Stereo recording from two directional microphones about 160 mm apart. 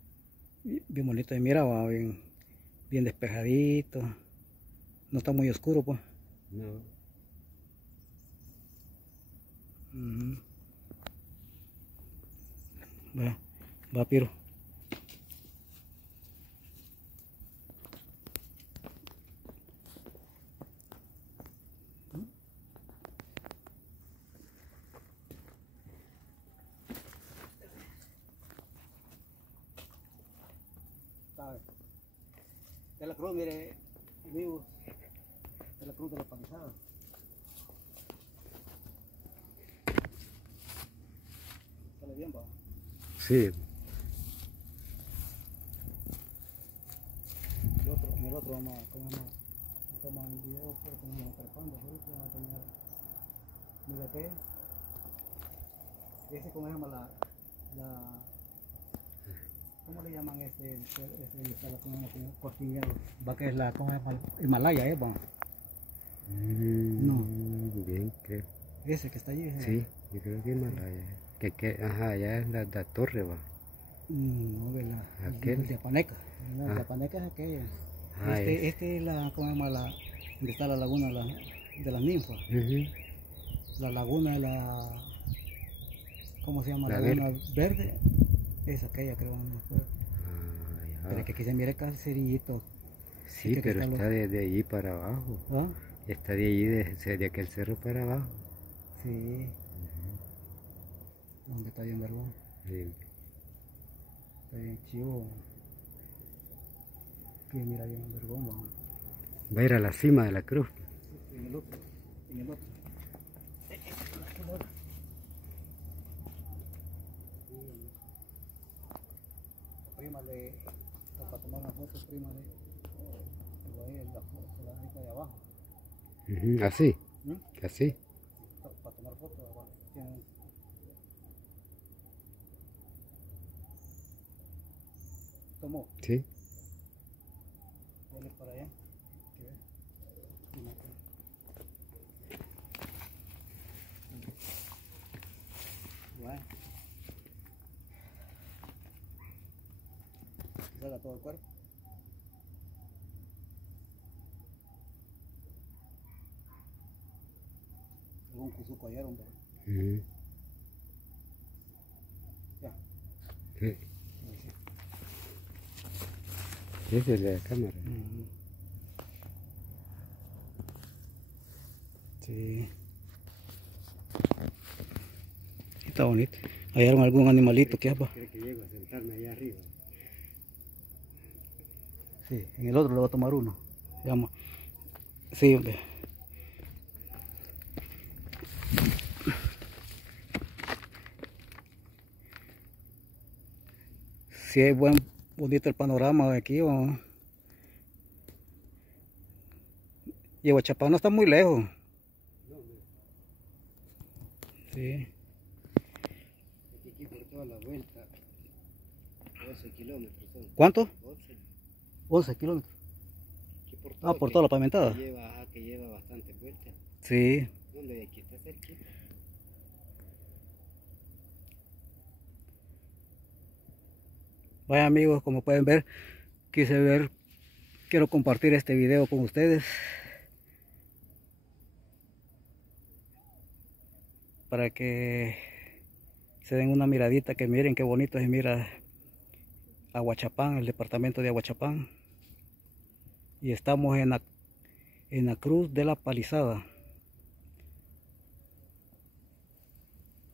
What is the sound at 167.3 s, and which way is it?
Speech, centre (ahead or behind).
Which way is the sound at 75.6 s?
70° right (ahead or behind).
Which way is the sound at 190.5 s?
10° right (ahead or behind).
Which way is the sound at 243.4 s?
10° right (ahead or behind).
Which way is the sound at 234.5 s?
10° right (ahead or behind).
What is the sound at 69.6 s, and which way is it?
Speech, centre (ahead or behind).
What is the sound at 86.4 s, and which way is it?
Speech, 75° right (ahead or behind).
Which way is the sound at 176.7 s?
40° right (ahead or behind).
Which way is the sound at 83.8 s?
60° right (ahead or behind).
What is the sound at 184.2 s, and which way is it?
Speech, 30° right (ahead or behind).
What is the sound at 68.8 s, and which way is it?
Speech, 80° right.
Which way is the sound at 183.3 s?
10° right (ahead or behind).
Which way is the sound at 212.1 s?
30° right (ahead or behind).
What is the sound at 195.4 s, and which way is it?
Speech, 5° right (ahead or behind).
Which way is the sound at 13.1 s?
15° right (ahead or behind).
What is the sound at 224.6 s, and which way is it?
A man's voice, 10° right (ahead or behind).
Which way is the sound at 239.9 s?
10° right (ahead or behind).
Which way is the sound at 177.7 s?
30° right (ahead or behind).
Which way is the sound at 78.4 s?
60° right (ahead or behind).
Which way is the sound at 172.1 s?
45° right (ahead or behind).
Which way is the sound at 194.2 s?
15° right (ahead or behind).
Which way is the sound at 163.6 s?
Centre (ahead or behind).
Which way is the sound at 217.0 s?
15° right (ahead or behind).